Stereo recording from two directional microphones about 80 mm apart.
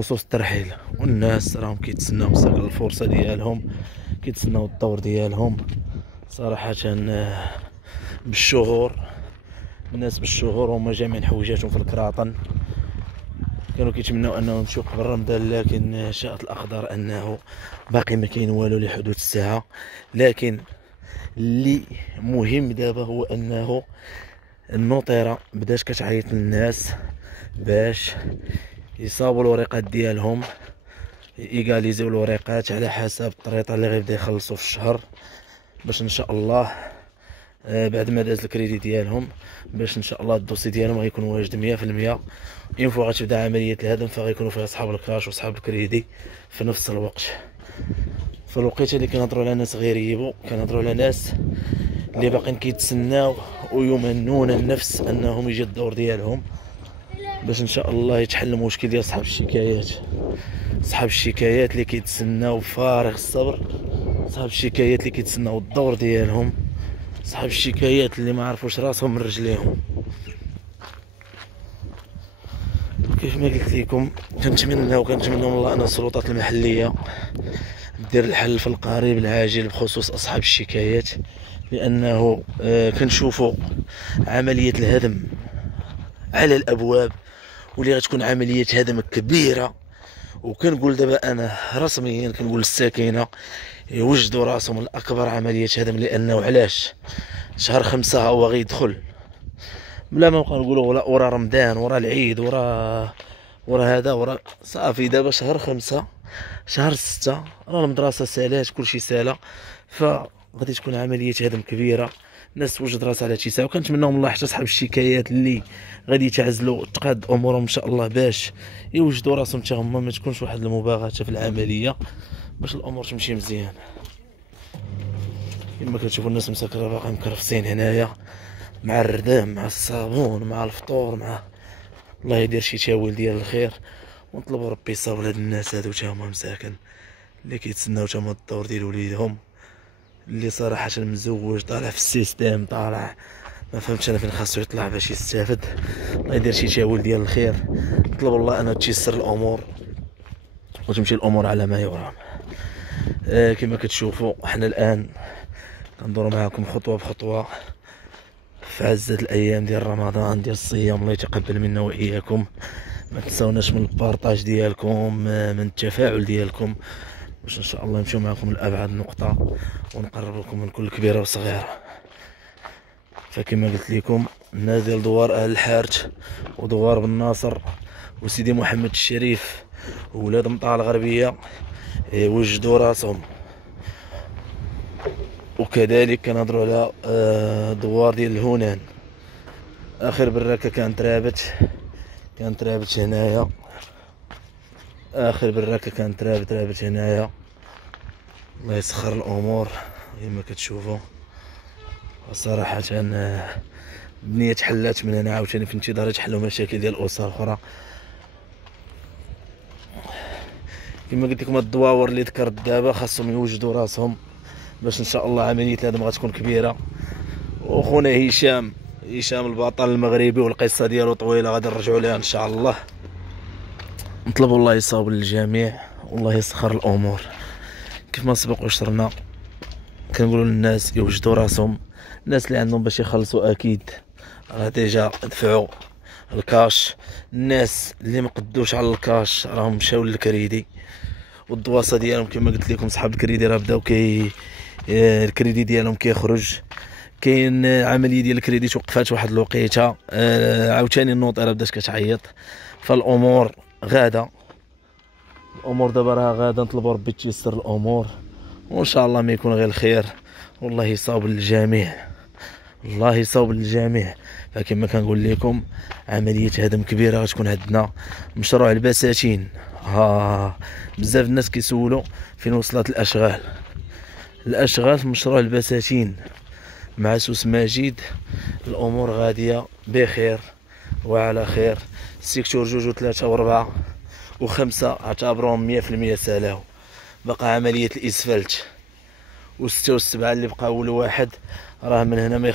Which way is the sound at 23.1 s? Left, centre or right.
Left.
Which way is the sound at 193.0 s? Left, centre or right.
Right.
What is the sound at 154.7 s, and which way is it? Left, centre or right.
Speech, right.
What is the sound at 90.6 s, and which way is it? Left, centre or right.
Speech, left.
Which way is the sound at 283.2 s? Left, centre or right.
Centre.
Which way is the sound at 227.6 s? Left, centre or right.
Centre.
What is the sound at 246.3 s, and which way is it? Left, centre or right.
Speech, right.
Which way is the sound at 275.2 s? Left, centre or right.
Centre.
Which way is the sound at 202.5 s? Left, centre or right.
Right.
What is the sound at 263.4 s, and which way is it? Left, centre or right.
Speech, right.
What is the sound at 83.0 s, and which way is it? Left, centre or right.
Speech, centre.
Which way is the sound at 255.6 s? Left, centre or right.
Right.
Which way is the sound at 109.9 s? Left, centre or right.
Right.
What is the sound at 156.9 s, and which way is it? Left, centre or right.
Speech, centre.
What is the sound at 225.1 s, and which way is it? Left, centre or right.
Speech, left.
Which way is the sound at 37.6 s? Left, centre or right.
Right.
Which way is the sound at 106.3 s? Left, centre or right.
Centre.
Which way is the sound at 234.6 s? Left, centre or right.
Centre.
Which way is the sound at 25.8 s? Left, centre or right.
Right.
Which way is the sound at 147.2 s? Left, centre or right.
Right.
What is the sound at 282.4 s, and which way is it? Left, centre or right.
Speech, right.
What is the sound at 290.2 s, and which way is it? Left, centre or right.
Speech, right.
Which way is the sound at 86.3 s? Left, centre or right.
Centre.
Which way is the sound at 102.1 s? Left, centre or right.
Right.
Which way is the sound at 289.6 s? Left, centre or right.
Right.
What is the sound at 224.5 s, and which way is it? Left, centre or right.
Speech, left.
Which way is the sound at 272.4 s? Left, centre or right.
Right.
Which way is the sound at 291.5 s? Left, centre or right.
Centre.